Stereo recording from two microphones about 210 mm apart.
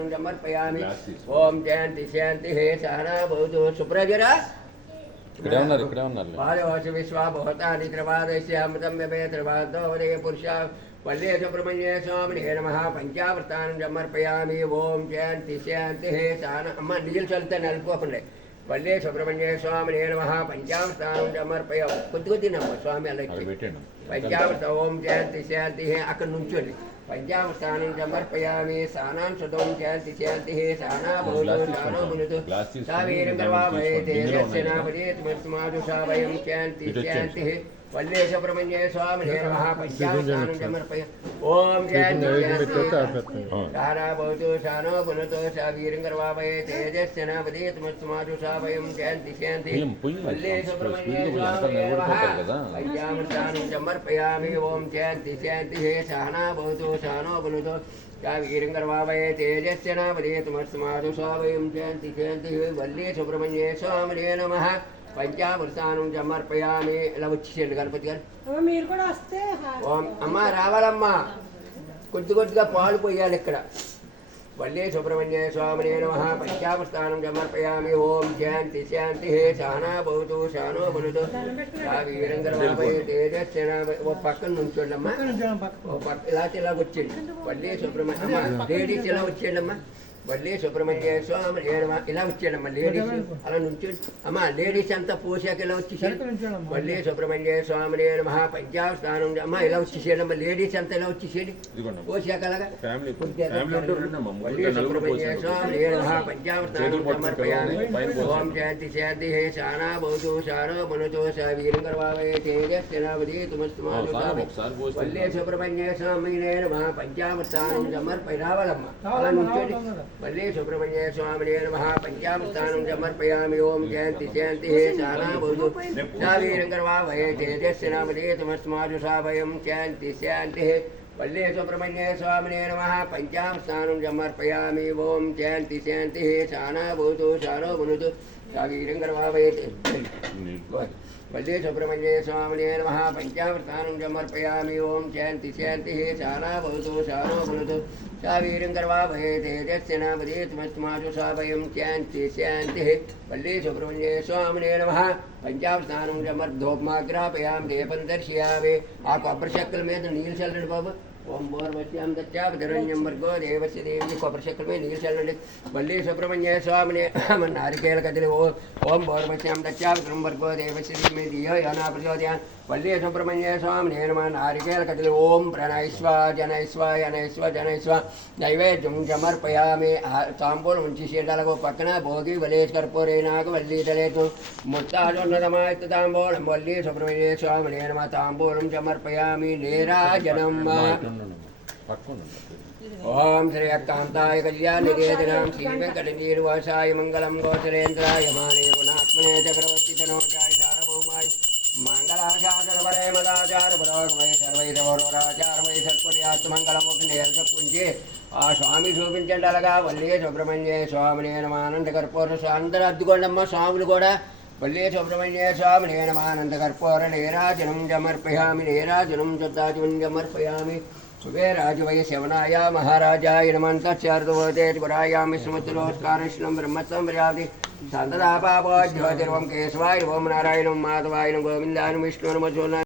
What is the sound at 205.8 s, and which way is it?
Speech, 25° right (ahead or behind).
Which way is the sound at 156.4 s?
20° right (ahead or behind).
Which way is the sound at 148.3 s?
15° right (ahead or behind).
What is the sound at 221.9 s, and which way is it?
A man's voice, 20° right (ahead or behind).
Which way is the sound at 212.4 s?
20° right (ahead or behind).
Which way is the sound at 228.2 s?
15° left (ahead or behind).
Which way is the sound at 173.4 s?
20° right (ahead or behind).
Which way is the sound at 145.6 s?
15° right (ahead or behind).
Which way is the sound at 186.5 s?
35° right (ahead or behind).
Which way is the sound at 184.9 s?
30° right (ahead or behind).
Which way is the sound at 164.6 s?
20° right (ahead or behind).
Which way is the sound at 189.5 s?
30° right (ahead or behind).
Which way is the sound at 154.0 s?
20° right (ahead or behind).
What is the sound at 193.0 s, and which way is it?
Speech, 30° right (ahead or behind).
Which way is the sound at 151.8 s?
15° right (ahead or behind).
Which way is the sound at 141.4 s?
20° right (ahead or behind).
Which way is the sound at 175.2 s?
20° right (ahead or behind).